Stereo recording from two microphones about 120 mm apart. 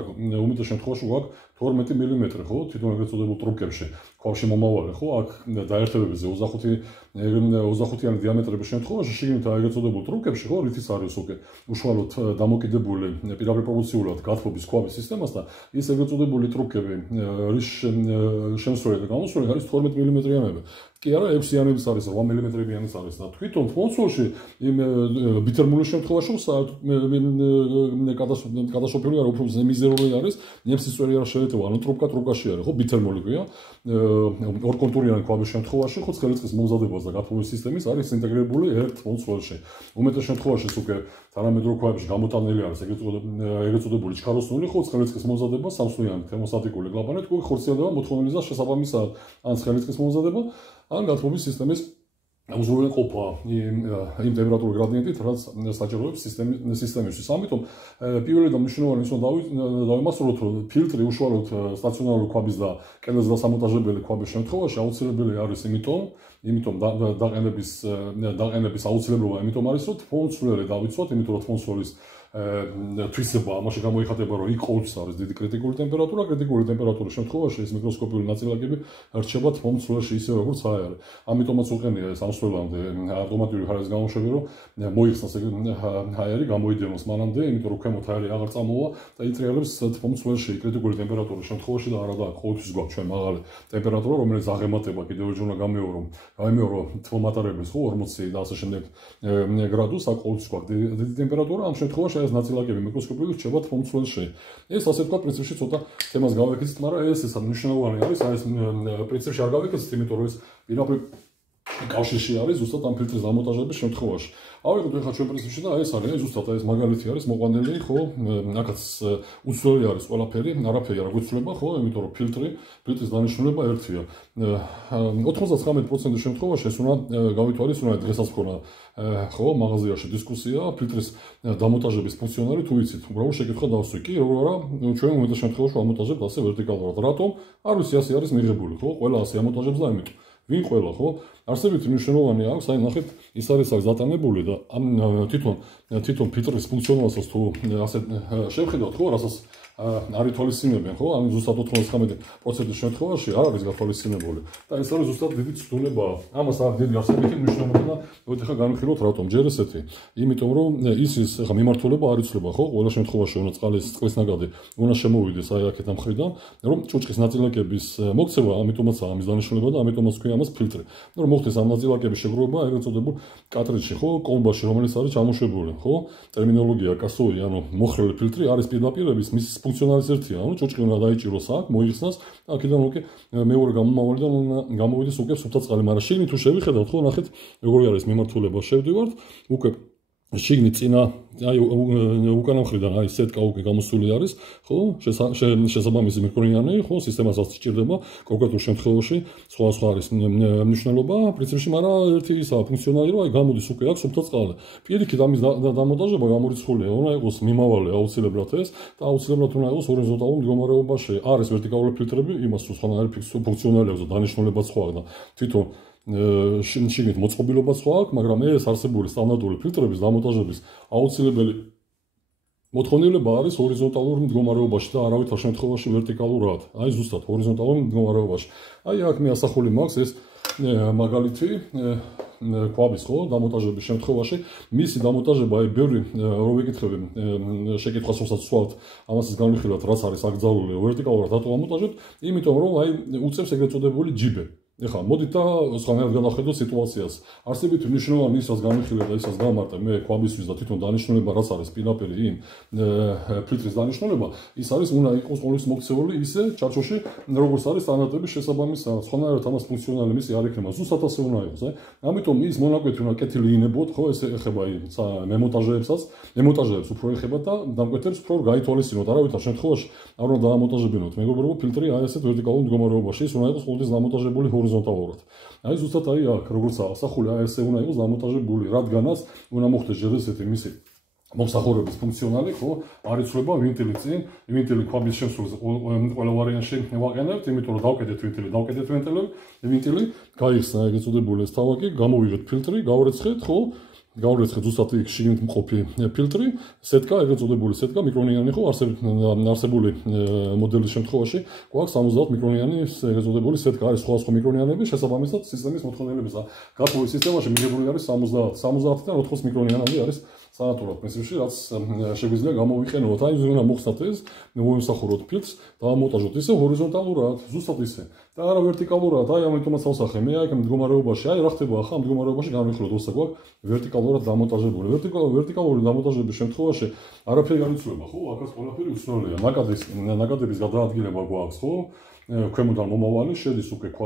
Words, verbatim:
უმეტესად შემთხვევაში გვაქვს თორმეტი მილიმეტრი, ხო? თვითონ ეგრეთ წოდებულ ტრუბკებში, ქვაბში მომავალი, ხო? აქ დაერთებებზე ოცდახუთიანი დიამეტრების შემთხვევაში შიგნით ეგრეთ წოდებულ ტრუბკებში, ხო? რითიც არის უკვე უშუალოდ დამოკიდებული პირდაპირ პროპორციულად გათბობის ქვაბის სისტემასთან, ის ეგრეთ წოდებული ტრუბკები, რის შემსწრელი და გამოსწრელი არის თორმეტი მილიმეტრიანები. კი არა, ექვსიანებიც არის, რვა მილიმეტრიანიც არის და თვითონ კონსოლში იმ ბითერმულის შემთხვევაში კატასტროფული არა, უფრო მიზერული არის, ნემსის წვერი არ შეიძლება, ანუ ტრუბკა ტრუბკაში არის, ხო, ბითერმული ქვია. ორკონტურიანი ქვაბის შემთხვევაში, ხო, ცხელიწვის მომზადებას და გათბობის სისტემის არის ინტეგრირებული ერთ კონსოლში. უმეტეს შემთხვევაში უკვე თანამედროვე ქვაბებში გამოტანილი არის ეგრეთ წოდებული ჩქაროსნული, ხო, ცხელიწვის მომზადება სამსვლიანი თერმოსტატიკური კლაპანით, უკვე ხორციელდება მოთხოვნილიზას შესაბამისად ან ცხელიწვის მომზადება ან გათბობის სისტემის ამზრუნებელი ყოფა იმ ტემპერატურულ გრადიენტით, რაც საჭიროებს სისტემისთვის. ამიტომ პირველი და მნიშვნელოვანი ის უნდა დავიმასწროთ, რომ ფილტრი უშუალოდ სტაციონარული ქვაბის და კედელზე დასამონტაჟებელი ქვაბის შემთხვევაში აუცილებელი არის, იმიტომ იმიტომ დაყენების დაყენების აუცილებლობა იმიტომ არის, რომ თვალსწვერი დავიცვათ, იმიტომ რომ თვალსწვრის თვისება ამაში გამოიხატება, რომ იქ ყოველთვის არის დიდი კრიტიკული ტემპერატურა, კრიტიკული ტემპერატურის შემთხვევაში ეს მიკროსკოპიული ნაწილაკები რჩება თვალსწვერში ისე როგორც არის. ამიტომაც უყენია ეს ამსვლელამდე ავტომატიური ხარისხის გამოშვება, რომ მოიხსნას ჰაერი, გამოიდენოს მანამდე, იმიტომ რომ ქვემოთ ჰაერი აღარ წამოვა და იტრიალებს თვალსწვერში კრიტიკული ტემპერატურის შემთხვევაში და არა და ყოველთვის გვაქვს ჩვენ მაღალი ტემპერატურა, რომელიც აღემატება კიდევ ერთხელ უნდა გამეორო, გამეორო თვალმატარებლის, ხო, ორმოცი და ასე შემდეგ გრადუსს, აქ ყოველთვის გვაქვს დიდი ტემპერატურა, ამ შემთხვევაში ეს ნაწილაკები მიკროსკოპიულად რჩება თვალსწვერში. ეს ასე თქვა პრინციპში ცოტა თემას გავაკეთეთ, მაგრამ ეს ეს მნიშვნელოვანი არის, ეს პრინციპში არ გავაკეთეთ, იმიტომ რომ ეს პირდაპირ კავშირში არის ზუსტად ამ ფილტრის დამონტაჟების შემთხვევაში. ავიღოთ ახლა ჩვენ პრინციპში და ეს არის, ზუსტად ეს მაგალითი არის მოყვანილი, ხო, აქაც უცვლელი არის ყველაფერი, არაფერი არ გვიცვლება, ხო, იმიტომ რომ ფილტრი, ფილტრის დანიშნულება ერთია. ოცდათხმეტ პროცენტის შემთხვევაში ეს უნდა გავითვალის, უნდა დღესაც ქონა ხო, მაღაზიაში დისკუსია, ფილტრის დამონტაჟების ფუნქციონალი თუ იცით, უბრალოდ შეკითხვა დავსვი, კი, როგორ არა, ჩვენ უმეტეს შემთხვევაში ამონტაჟებთ ასე ვერტიკალურად. რატომ? არ ვიცი, ასე არის მიღებული, ხო, ყველა ასე ამონტაჟებს და ამიტომ ვინ ყველა, ხო? არსებითი მნიშვნელოვანი აქვს, აი ნახეთ, ის არის აქ დატანებული და ამ თვითონ თვითონ ფილტრის ფუნქციონალსაც თუ ასე შევხედავთ, ხო, რასაც არ ითვალისწინებენ, ხო? ანუ ზუსტად ოცდათხმეტ პროცენტის შემთხვევაში არ არის გათვალისწინებული და ეს არის ზუსტად დიდი ცდუნება. ამას არ დიდი არსებითი მნიშვნელობა და მოდი ხა განვიხილოთ რატომ. ჯერ ესეთი, იმიტომ რომ ის ის ხა მიმართულება არ იცლება, ხო? ყველა შემთხვევაში უნდა წყლის წყლის ნაკადი უნდა შემოვიდეს აი აქეთ ამ მხრიდან, რომ ჭუჭყის ნაწილაკების მოქცევა, ამიტომაც ამის დანიშნულება და ამიტომაც ქვია ამას ფილტრი. რომ მოხდეს ამ ნაწილაკების შეგროვება ეგრეთ წოდებულ კატრიჯში ხო კომბაში რომელიც არის ჩამოშვებული ხო ტერმინოლოგია კასოი ანუ მოხრილი ფილტრი არის პირდაპირების მის ფუნქციონალის ერთია ანუ ჭურჭელი უნდა დაიჭიროს აქ მოიხსნას აქედან უკვე მეორე გამომავალიდან გამოვიდეს უკვე სუფთა წყალი მაგრამ შიგნით თუ შევიხედავთ ხო ნახეთ როგორი არის მიმართულება შევდივართ უკვე შიგნით წინა აი უკანა მხრიდან აი სეტკა უკვე გამოსული არის ხო შესაბამისი მიკროინიანი ხო სისტემასაც სჭირდება კონკრეტულ შემთხვევაში სხვა სხვა არის მნიშვნელობა პრინციპში მაგრამ ერთი ისა ფუნქციონალი რომ აი გამოდის უკვე აქ სუფთა წყალი პირიქით ამის დამონტაჟება გამორიცხულია უნდა იყოს მიმავალი აუცილებლად ეს და აუცილებლად უნდა იყოს ჰორიზონტალურ მდგომარეობაში არის ვერტიკალური ფილტრები იმას თუ სხვანაირი ფუნქციონალი აქვს და დანიშნულება სხვა და თვითონ შიგნით მოწყობილობა სხვა აქვს, მაგრამ ეს არსებული სტანდარტული ფილტრების დამონტაჟების აუცილებელი მოთხოვნილება არის ჰორიზონტალურ მდგომარეობაში და არავითარ შემთხვევაში ვერტიკალურად. აი ზუსტად ჰორიზონტალურ მდგომარეობაში. აი აქ მე ასახული მაქვს ეს მაგალითი ქვაბის ხო დამონტაჟების შემთხვევაში მისი დამონტაჟება აი ბევრი რო ვიკითხები შეკითხვას რომელსაც სვავთ ამასაც განვიხილავთ რაც არის აკრძალული ვერტიკალურად რატო ამონტაჟებთ იმიტომ რომ აი უწევს ეგრეთ წოდებული ჯიბე ეხლა მოდით და სხვანაირად განახედოთ სიტუაციას. არსებითი მნიშვნელოვანი ისაც განვიხილე და ისაც გამარტე მე ქვაბისთვის და თვითონ დანიშნულება რაც არის პირდაპირ იმ ფილტრის დანიშნულება ის არის უნდა იყოს ყოველთვის მოქცეული ისე ჩარჩოში როგორც არის სტანდარტების შესაბამისად სხვანაირად ამას ფუნქციონალი მისი არ იქნება ზუსტად ასე უნდა იყოს აი ამიტომ ის მონაკვეთი უნდა კეთილი ინებოთ ხო ეს ეხება მემონტაჟებსაც მემონტაჟებს უფრო ეხება და დამკვეთებს უფრო გაითვალისწინოთ არავითარ შემთხვევაში არ უნდა დაამონტაჟებინოთ მეგობრებო ფილტრი აი ესეთ ვერტიკალურ მდგომარეობაში ის უნდა იყოს ყოველთვის დამონტაჟებული ჰორიზონტალურად. აი ზუსტად აი აქ როგორც ასახული აი ესე უნდა იყოს დამონტაჟებული, რადგანაც უნდა მოხდეს ჯერ ესეთი მისი მომსახურების ფუნქციონალი, ხო, არ იცვლება ვინტილი წინ, ვინტილი ქვაბის შემსრულზე ყველა ვარიანტში ვაყენებთ, იმიტომ რომ დავკედეთ ვინტილი, დავკედეთ ვინტილი, ვინტილი, გაიხსნა ეგ ეწოდებული ეს თავაკი, გამოვიღეთ ფილტრი, გავრეცხეთ, ხო? გავრეცხეთ ზუსტად იქ შიგნით მყოფი ფილტრი, სეტკა, ეგრეთ წოდებული სეტკა, მიკრონიანი ხო, არსებული მოდელის შემთხვევაში გვაქვს სამოცდაოთხ მიკრონიანის ეგრეთ წოდებული სეტკა, არის სხვადასხვა მიკრონიანები, შესაბამისად სისტემის მოთხოვნილებისა. გათხოვის სისტემაში მიღებული არის სამოცდაათიდან ოთხმოცდაოთხ მიკრონიანები არის სანატურად პრინციპში, რაც შეგვიძლია გამოვიყენოთ. აი უნდა მოხსნათ ეს, მოიმსახუროთ ფილტრს, დავამონტაჟოთ ისე ჰორიზონტალურად, ზუსტად ისე. და არა ვერტიკალურად, აი ამიტომაც ავსახე მე აქ მდგომარეობაში, აი რა ხდება ახლა მდგომარეობაში განვიხილოთ როცა გვაქვს ვერტიკალურად დამონტაჟებული. ვერტიკალური დამონტაჟების შემთხვევაში არაფერი არ იცვლება, ხო? აქაც ყველაფერი უცნობია. ნაკადის ნაკადების გადაადგილება გვაქვს, ხო? ქვემოდან მომავალი შედის უკვე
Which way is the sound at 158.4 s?
20° right (ahead or behind).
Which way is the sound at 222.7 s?
60° right (ahead or behind).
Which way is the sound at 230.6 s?
50° right (ahead or behind).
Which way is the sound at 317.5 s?
25° right (ahead or behind).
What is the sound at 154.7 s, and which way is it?
Speech, 20° right (ahead or behind).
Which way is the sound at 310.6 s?
35° right (ahead or behind).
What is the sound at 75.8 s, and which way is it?
Speech, 35° right (ahead or behind).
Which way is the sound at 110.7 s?
35° right (ahead or behind).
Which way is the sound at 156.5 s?
Centre (ahead or behind).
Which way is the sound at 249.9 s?
40° right (ahead or behind).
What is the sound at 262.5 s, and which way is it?
Speech, 30° right (ahead or behind).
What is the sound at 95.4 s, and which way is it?
Speech, 20° right (ahead or behind).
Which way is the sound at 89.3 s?
30° right (ahead or behind).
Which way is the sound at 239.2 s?
50° right (ahead or behind).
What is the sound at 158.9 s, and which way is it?
Speech, 35° right (ahead or behind).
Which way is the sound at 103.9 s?
40° right (ahead or behind).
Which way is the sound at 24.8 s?
35° right (ahead or behind).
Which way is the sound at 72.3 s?
25° right (ahead or behind).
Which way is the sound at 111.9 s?
45° right (ahead or behind).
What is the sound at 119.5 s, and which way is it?
Speech, 45° right (ahead or behind).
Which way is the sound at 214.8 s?
50° right (ahead or behind).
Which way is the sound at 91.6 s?
15° right (ahead or behind).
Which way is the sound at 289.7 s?
35° right (ahead or behind).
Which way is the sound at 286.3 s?
15° right (ahead or behind).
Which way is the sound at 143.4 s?
60° right (ahead or behind).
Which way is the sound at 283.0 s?
15° right (ahead or behind).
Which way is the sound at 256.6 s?
25° right (ahead or behind).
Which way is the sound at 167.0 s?
50° right (ahead or behind).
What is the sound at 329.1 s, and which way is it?
Speech, 35° right (ahead or behind).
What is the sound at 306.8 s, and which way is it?
Speech, 35° right (ahead or behind).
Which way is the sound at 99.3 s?
40° right (ahead or behind).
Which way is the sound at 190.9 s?
60° right (ahead or behind).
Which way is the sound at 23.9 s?
20° right (ahead or behind).